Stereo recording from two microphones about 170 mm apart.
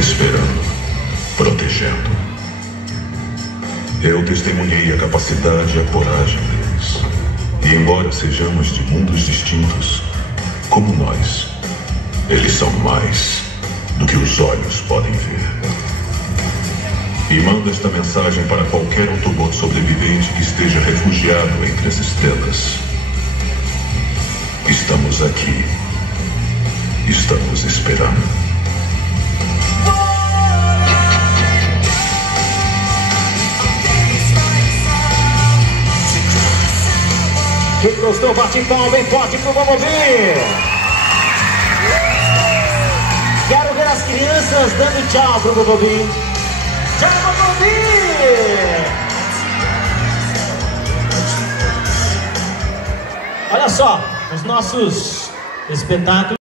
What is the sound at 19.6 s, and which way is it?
Speech, 30° left (ahead or behind).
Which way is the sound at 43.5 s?
35° left (ahead or behind).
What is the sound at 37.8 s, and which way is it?
Speech, 35° left (ahead or behind).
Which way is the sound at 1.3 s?
30° left (ahead or behind).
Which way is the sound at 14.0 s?
30° left (ahead or behind).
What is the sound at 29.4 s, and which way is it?
Music, 30° left (ahead or behind).